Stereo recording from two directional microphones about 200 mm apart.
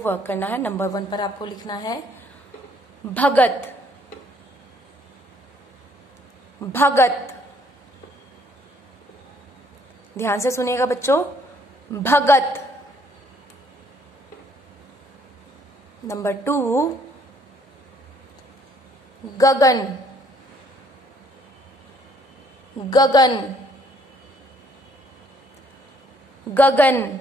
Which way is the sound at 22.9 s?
20° left (ahead or behind).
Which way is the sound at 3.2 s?
10° left (ahead or behind).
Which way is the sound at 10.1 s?
15° left (ahead or behind).